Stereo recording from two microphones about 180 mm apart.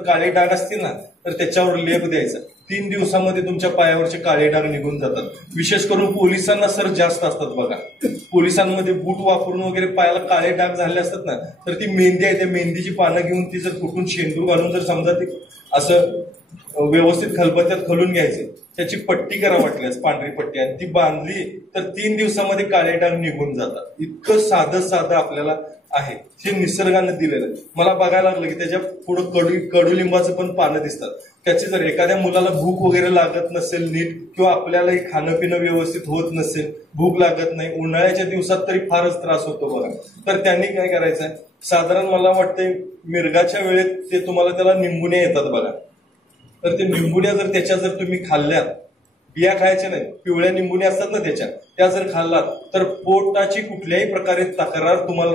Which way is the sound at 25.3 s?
Centre (ahead or behind).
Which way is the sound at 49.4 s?
Centre (ahead or behind).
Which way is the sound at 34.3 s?
35° left (ahead or behind).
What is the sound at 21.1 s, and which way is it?
A man's voice, centre (ahead or behind).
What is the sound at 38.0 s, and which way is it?
Speech, centre (ahead or behind).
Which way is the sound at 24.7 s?
40° left (ahead or behind).